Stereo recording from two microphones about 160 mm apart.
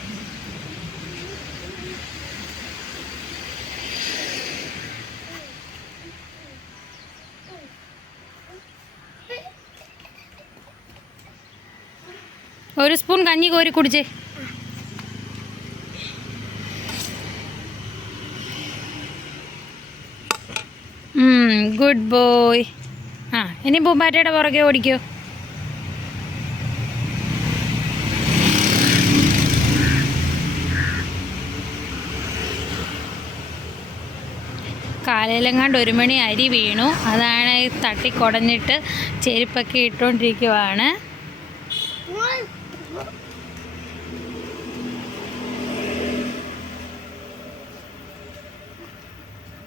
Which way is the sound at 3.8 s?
55° right (ahead or behind).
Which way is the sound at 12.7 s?
10° right (ahead or behind).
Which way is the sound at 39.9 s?
10° left (ahead or behind).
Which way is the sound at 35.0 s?
Centre (ahead or behind).